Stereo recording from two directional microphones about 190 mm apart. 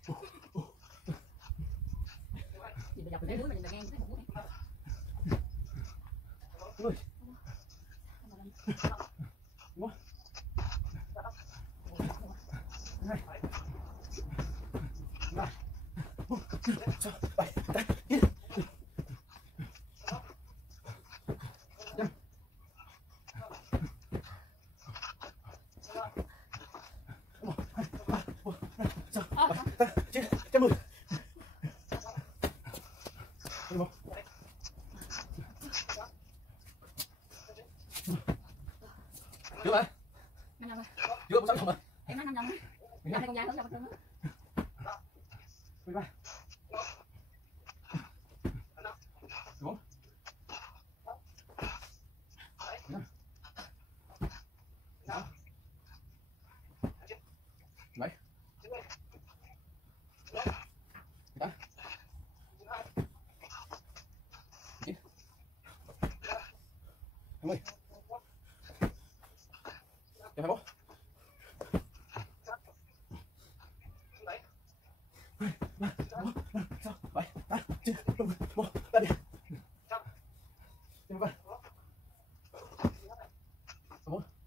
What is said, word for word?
Chị dọc cái mũi mình là ngang cái mũi này. Ôi. Quá. Này. Này. một, hai, ba, tám, chín. Trăm mười. Một. Chưa bạn? Năm năm rồi. Chưa một sáu không rồi. Em nói năm năm rồi. Năm này con dài hơn năm hơn nữa. mười ba. Bốn. Năm. Sáu. Bảy. Tám. Chín. Hai mươi. Hai mươi mốt. Bảy, tám, chín, mười, một, ba đi. Hai mươi ba. Bốn.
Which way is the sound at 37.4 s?
15° left (ahead or behind).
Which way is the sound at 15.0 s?
15° left (ahead or behind).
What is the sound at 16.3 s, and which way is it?
Pant, 15° left (ahead or behind).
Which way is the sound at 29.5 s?
15° right (ahead or behind).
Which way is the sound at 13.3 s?
15° left (ahead or behind).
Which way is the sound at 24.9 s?
15° left (ahead or behind).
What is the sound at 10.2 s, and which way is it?
Dog, 15° left (ahead or behind).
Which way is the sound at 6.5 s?
15° left (ahead or behind).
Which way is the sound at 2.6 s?
20° left (ahead or behind).